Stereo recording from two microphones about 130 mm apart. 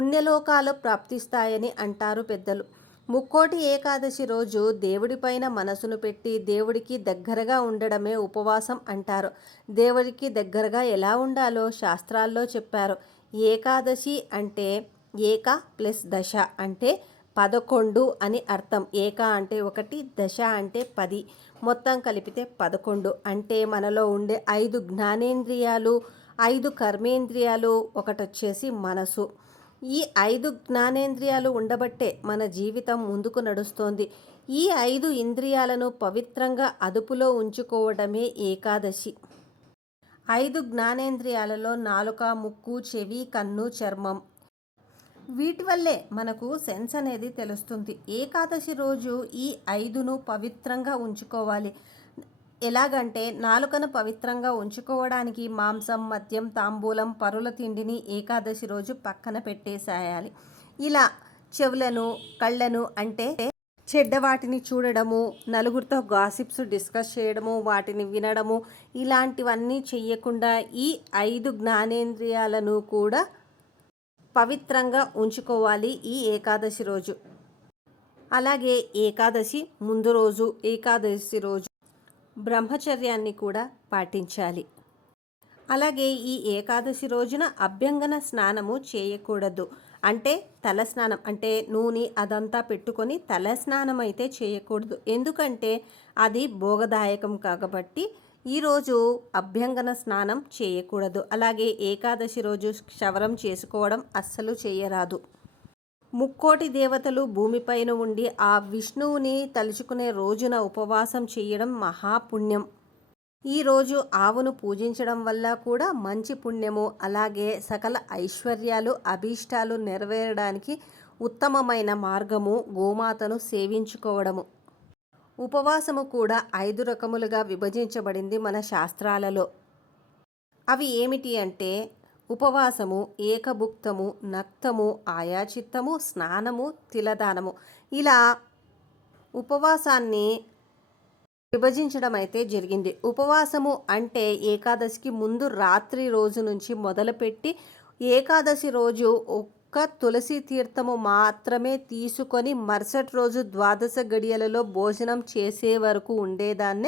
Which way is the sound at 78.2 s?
30° left (ahead or behind).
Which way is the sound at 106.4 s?
45° left (ahead or behind).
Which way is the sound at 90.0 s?
50° left (ahead or behind).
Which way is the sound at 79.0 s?
50° left (ahead or behind).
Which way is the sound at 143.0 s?
25° left (ahead or behind).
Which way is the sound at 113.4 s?
25° left (ahead or behind).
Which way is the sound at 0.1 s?
30° left (ahead or behind).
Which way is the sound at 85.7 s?
40° left (ahead or behind).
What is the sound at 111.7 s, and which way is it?
A woman's voice, 35° left (ahead or behind).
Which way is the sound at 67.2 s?
25° left (ahead or behind).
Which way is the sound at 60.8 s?
30° left (ahead or behind).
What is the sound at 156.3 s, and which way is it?
A woman's voice, 25° left (ahead or behind).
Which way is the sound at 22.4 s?
55° left (ahead or behind).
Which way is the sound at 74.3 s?
30° left (ahead or behind).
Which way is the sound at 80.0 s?
45° left (ahead or behind).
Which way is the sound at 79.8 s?
30° left (ahead or behind).